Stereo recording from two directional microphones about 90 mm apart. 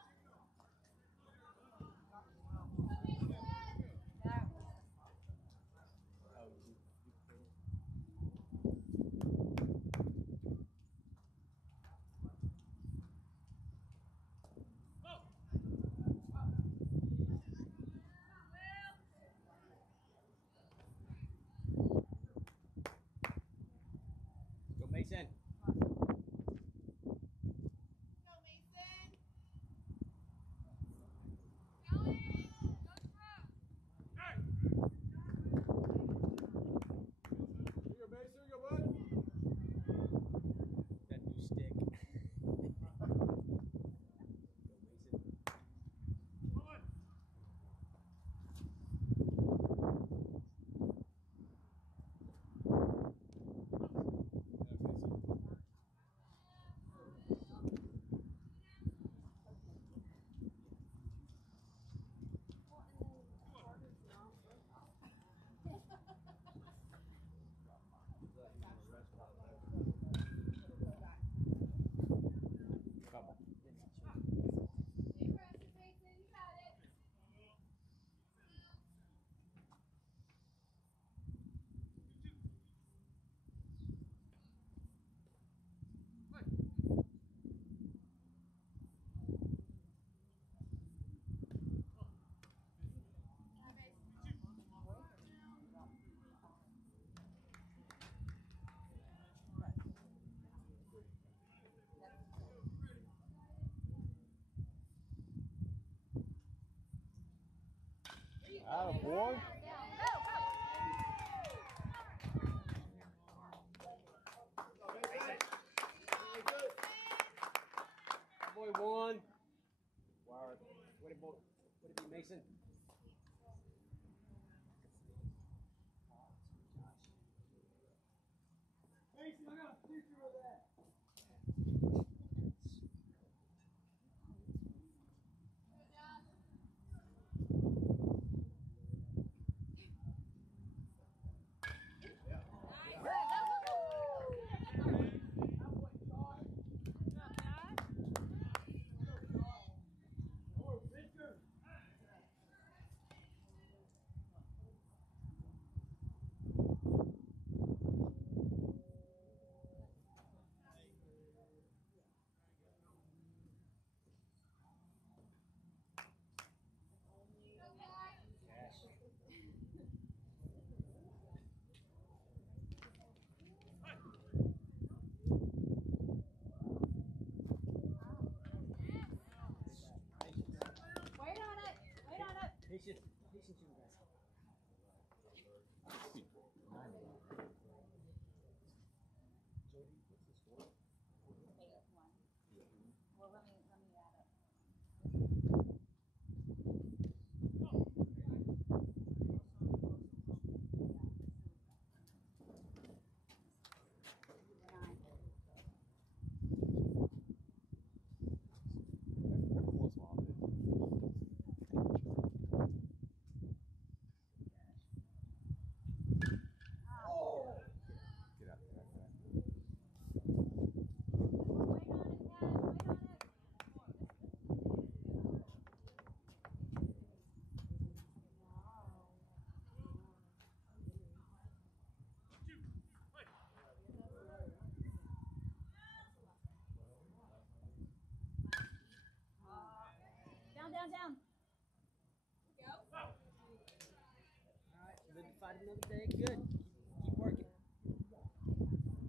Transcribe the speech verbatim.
Mason. Go, Mason. Going. Go, Here you go, Mason. Here you go, bud. That new stick. Go, Mason. Come on. Couple. Atta boy. Boy one. Wire. What it, what it be, Mason? Mason, I got a picture of that. Patient, patient, you guys. Jody, what's the score? Eight one. Well, let me let me add up. Down, down, down. Go. All right, live to fight another day. Good. Keep, keep working.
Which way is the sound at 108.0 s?
5° left (ahead or behind).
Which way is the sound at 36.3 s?
5° left (ahead or behind).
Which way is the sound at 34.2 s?
5° left (ahead or behind).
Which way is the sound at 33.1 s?
10° right (ahead or behind).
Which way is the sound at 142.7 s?
20° right (ahead or behind).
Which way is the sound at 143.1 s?
5° left (ahead or behind).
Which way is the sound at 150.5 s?
10° left (ahead or behind).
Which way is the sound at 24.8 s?
5° left (ahead or behind).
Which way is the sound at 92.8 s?
Centre (ahead or behind).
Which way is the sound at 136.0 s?
5° left (ahead or behind).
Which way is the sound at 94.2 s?
5° left (ahead or behind).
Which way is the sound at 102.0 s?
5° left (ahead or behind).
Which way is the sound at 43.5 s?
40° left (ahead or behind).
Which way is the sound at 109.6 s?
5° left (ahead or behind).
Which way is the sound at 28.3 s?
20° right (ahead or behind).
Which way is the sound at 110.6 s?
5° left (ahead or behind).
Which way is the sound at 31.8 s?
5° right (ahead or behind).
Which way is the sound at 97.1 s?
5° left (ahead or behind).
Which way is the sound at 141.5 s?
Centre (ahead or behind).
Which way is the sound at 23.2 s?
5° left (ahead or behind).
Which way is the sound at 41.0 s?
5° left (ahead or behind).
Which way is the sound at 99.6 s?
5° left (ahead or behind).